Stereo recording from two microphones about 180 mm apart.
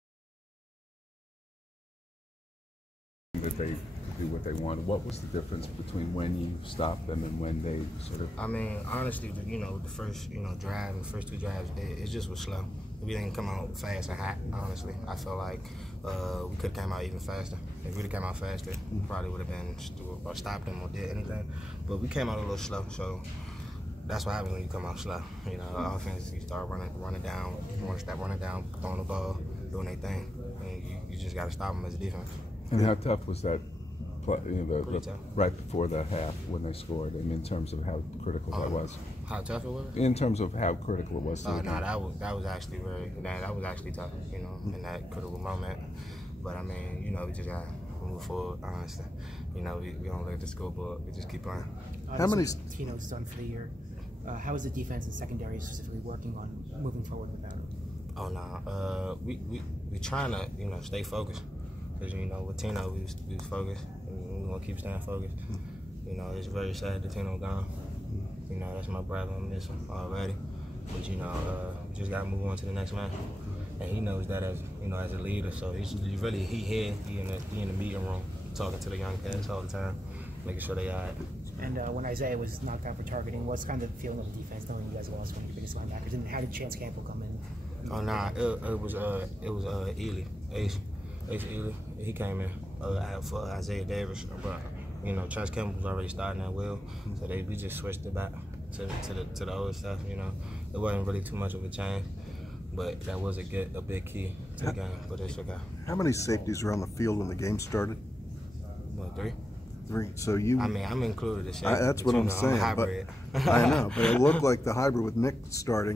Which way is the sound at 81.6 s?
50° right (ahead or behind).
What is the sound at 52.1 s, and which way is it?
Speech, 20° left (ahead or behind).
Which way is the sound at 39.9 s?
35° left (ahead or behind).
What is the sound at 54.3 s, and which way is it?
Speech, 45° right (ahead or behind).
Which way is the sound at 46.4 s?
5° left (ahead or behind).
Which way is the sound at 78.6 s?
Centre (ahead or behind).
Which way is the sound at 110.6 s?
Centre (ahead or behind).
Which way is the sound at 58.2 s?
Centre (ahead or behind).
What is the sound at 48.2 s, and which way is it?
Speech, centre (ahead or behind).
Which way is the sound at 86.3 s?
55° right (ahead or behind).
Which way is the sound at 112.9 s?
Centre (ahead or behind).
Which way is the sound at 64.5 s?
10° right (ahead or behind).